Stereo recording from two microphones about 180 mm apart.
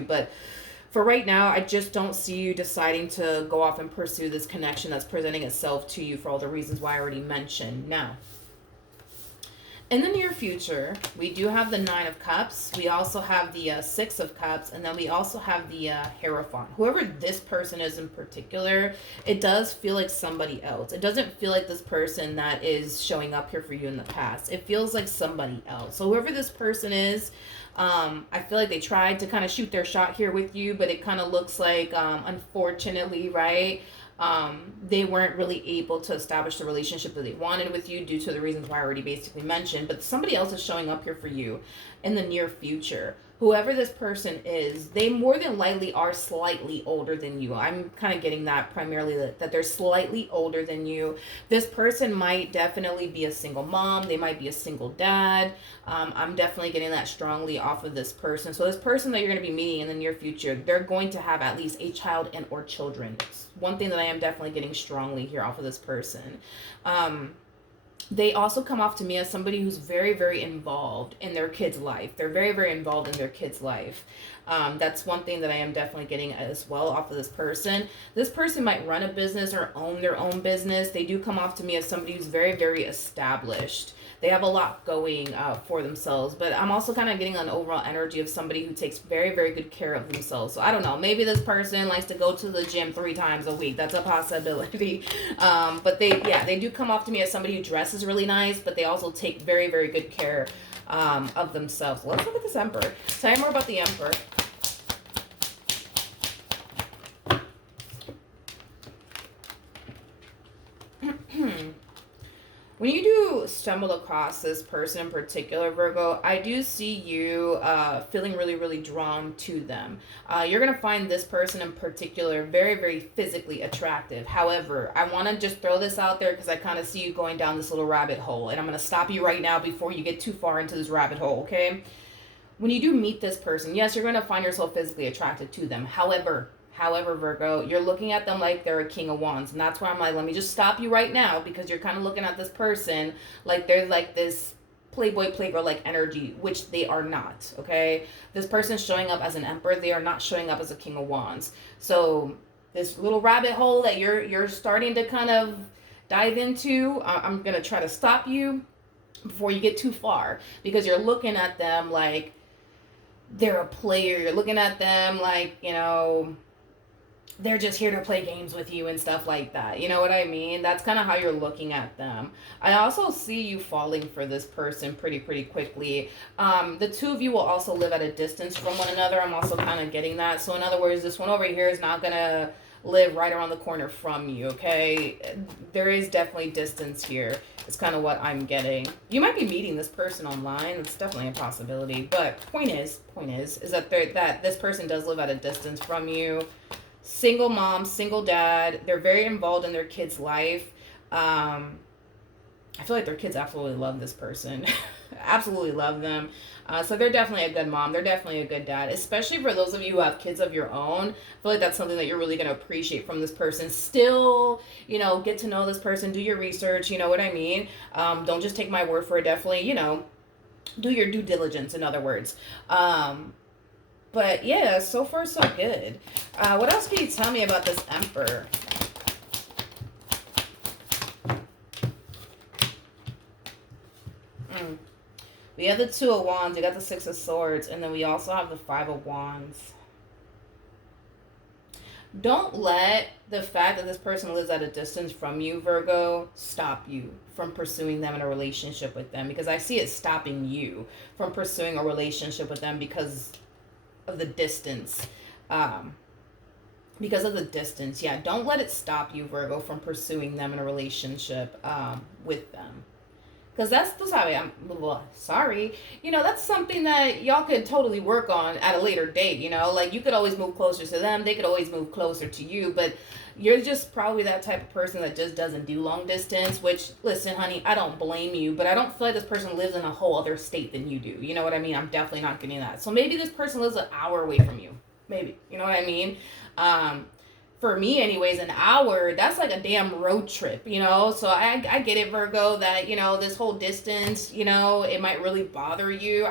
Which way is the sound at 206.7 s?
30° right (ahead or behind).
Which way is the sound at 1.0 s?
40° right (ahead or behind).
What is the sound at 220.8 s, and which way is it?
Speech, 35° right (ahead or behind).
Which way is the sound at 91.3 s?
35° right (ahead or behind).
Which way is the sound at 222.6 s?
30° right (ahead or behind).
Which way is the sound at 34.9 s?
35° right (ahead or behind).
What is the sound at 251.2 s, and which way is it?
Speech, 35° right (ahead or behind).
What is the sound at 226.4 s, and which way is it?
Speech, 25° right (ahead or behind).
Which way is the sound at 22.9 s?
35° right (ahead or behind).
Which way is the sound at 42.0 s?
35° right (ahead or behind).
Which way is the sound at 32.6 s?
35° right (ahead or behind).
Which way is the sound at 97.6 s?
35° right (ahead or behind).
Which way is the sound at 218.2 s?
35° right (ahead or behind).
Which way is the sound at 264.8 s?
35° right (ahead or behind).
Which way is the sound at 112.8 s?
35° right (ahead or behind).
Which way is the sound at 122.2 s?
35° right (ahead or behind).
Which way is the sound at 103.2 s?
35° right (ahead or behind).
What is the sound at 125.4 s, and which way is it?
A woman's voice, 35° right (ahead or behind).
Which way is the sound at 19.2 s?
40° right (ahead or behind).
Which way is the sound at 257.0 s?
35° right (ahead or behind).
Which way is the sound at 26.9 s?
40° right (ahead or behind).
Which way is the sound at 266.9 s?
35° right (ahead or behind).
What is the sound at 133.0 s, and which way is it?
A woman's voice, 35° right (ahead or behind).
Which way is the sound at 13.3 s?
35° right (ahead or behind).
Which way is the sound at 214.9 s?
35° right (ahead or behind).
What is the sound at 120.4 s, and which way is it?
A woman's voice, 35° right (ahead or behind).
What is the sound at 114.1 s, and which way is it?
A woman's voice, 40° right (ahead or behind).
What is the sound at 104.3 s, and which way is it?
Typewriter, 25° right (ahead or behind).